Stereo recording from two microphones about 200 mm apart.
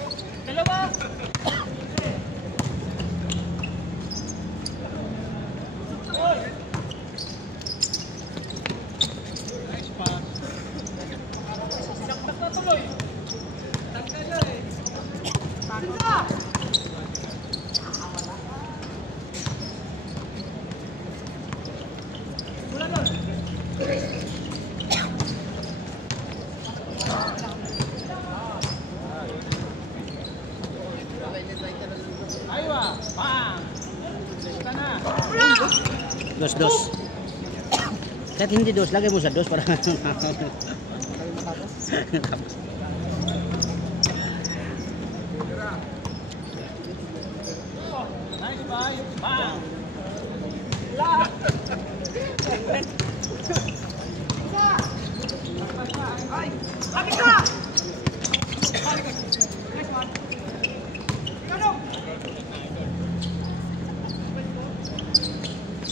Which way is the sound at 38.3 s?
45° left (ahead or behind).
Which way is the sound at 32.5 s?
20° left (ahead or behind).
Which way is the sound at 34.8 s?
20° left (ahead or behind).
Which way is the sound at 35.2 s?
5° left (ahead or behind).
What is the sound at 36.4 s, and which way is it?
Basketball bounce, 45° left (ahead or behind).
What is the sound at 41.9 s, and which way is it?
Speech, 50° left (ahead or behind).